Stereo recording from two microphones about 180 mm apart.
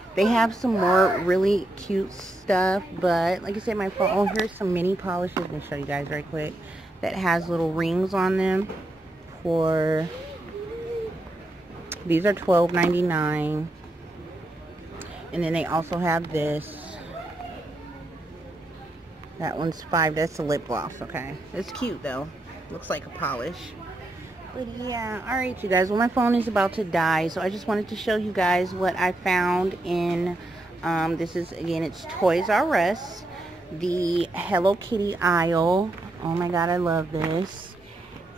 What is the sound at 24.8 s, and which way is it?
Speech, 20° right (ahead or behind).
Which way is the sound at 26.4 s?
5° right (ahead or behind).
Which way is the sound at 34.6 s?
25° right (ahead or behind).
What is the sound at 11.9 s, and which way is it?
Speech, 10° right (ahead or behind).